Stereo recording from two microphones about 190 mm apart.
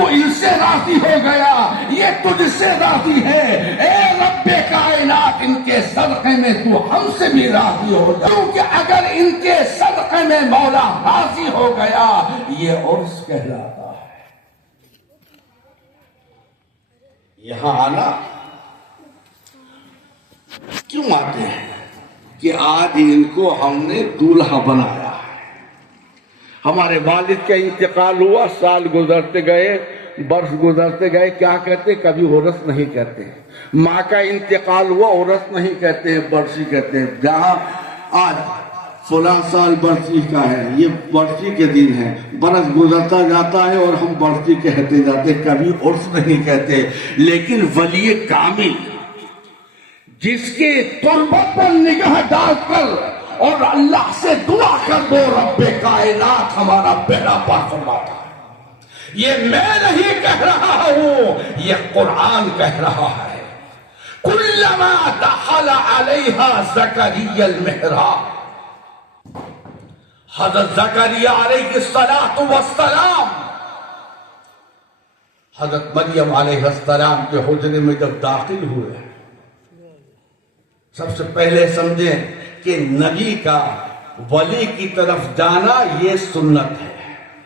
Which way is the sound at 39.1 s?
30° right (ahead or behind).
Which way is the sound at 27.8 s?
55° right (ahead or behind).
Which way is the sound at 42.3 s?
35° right (ahead or behind).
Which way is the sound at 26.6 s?
40° right (ahead or behind).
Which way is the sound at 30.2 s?
60° right (ahead or behind).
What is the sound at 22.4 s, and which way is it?
A man's voice, 60° right (ahead or behind).